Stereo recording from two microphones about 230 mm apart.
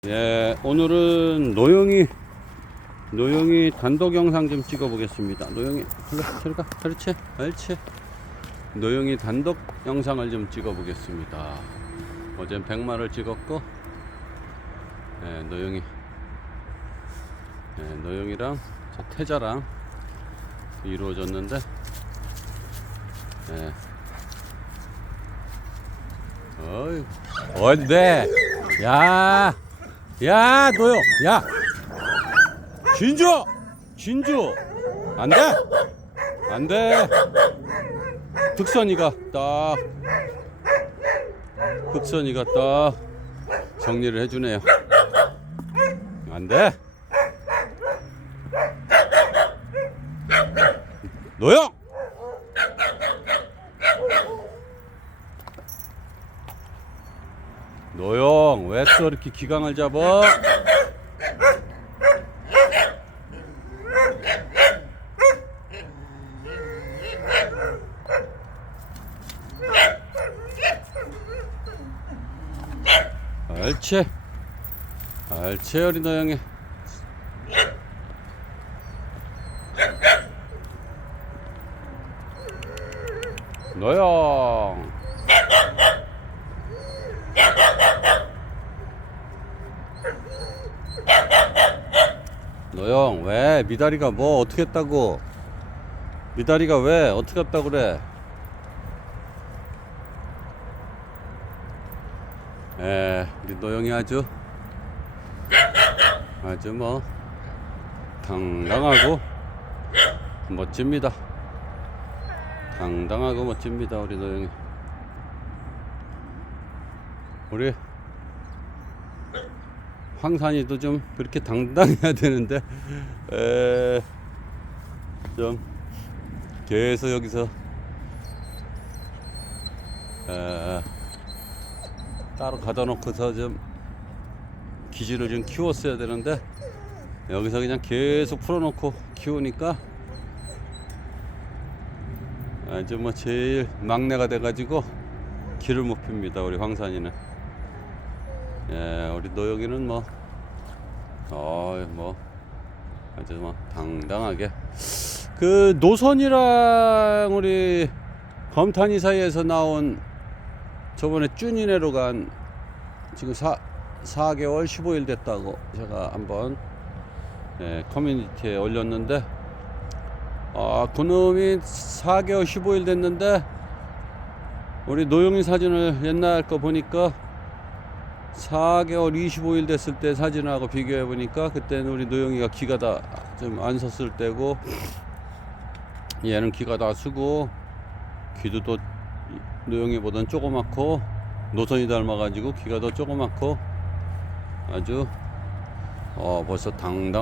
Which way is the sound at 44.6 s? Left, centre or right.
Left.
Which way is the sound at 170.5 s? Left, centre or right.
Centre.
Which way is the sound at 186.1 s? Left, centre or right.
Centre.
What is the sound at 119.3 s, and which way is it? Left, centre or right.
Hiccup, left.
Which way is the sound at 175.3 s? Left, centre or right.
Centre.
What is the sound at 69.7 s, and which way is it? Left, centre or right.
Hiccup, left.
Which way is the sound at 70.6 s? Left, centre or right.
Left.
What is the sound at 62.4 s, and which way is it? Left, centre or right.
Hiccup, left.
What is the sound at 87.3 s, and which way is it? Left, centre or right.
Hiccup, left.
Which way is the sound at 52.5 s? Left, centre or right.
Left.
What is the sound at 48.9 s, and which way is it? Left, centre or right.
Dog, left.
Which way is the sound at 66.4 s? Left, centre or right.
Left.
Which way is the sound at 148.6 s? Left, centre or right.
Centre.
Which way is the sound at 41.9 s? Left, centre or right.
Centre.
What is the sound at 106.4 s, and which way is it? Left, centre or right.
Speech, centre.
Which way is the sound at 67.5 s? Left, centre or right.
Right.